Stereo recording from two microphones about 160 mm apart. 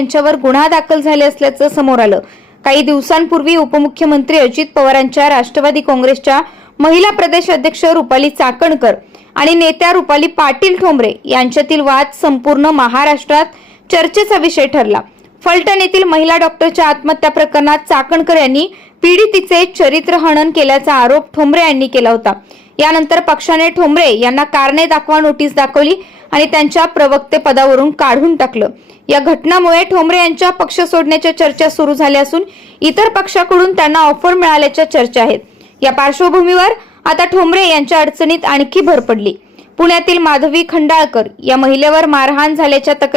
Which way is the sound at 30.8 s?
25° right (ahead or behind).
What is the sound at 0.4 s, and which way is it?
A woman's voice, 10° right (ahead or behind).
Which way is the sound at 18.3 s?
Centre (ahead or behind).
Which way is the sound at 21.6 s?
5° right (ahead or behind).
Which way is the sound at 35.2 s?
5° right (ahead or behind).